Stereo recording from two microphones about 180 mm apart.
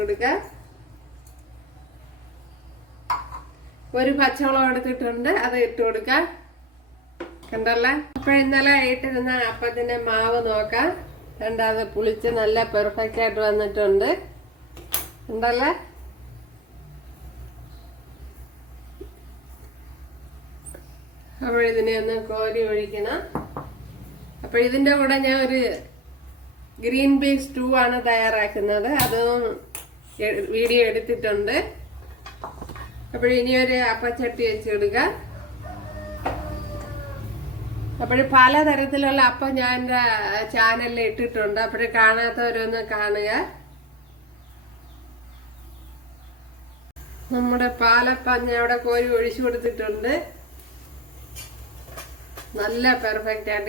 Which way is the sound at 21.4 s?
65° right (ahead or behind).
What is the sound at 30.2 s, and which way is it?
A woman's voice, 55° right (ahead or behind).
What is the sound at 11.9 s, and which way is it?
Speech, 30° right (ahead or behind).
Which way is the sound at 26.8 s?
55° right (ahead or behind).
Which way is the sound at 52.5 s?
65° right (ahead or behind).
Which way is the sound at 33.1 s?
65° right (ahead or behind).